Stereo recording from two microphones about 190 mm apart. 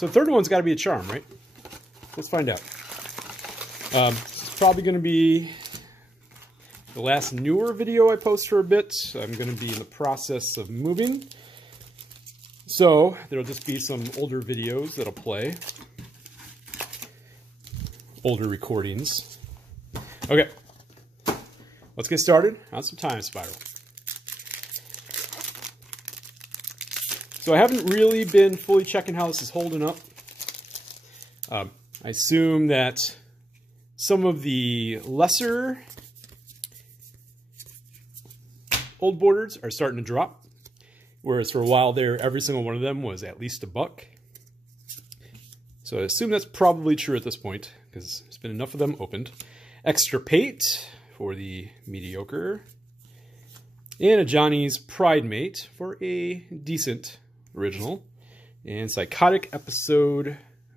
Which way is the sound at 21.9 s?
10° right (ahead or behind).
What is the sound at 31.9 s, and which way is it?
Speech, 25° right (ahead or behind).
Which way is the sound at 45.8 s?
5° right (ahead or behind).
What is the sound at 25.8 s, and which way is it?
Crumpling, centre (ahead or behind).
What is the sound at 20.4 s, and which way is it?
Speech, 10° left (ahead or behind).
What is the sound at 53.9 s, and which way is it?
Speech, 5° right (ahead or behind).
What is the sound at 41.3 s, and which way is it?
Speech, 25° right (ahead or behind).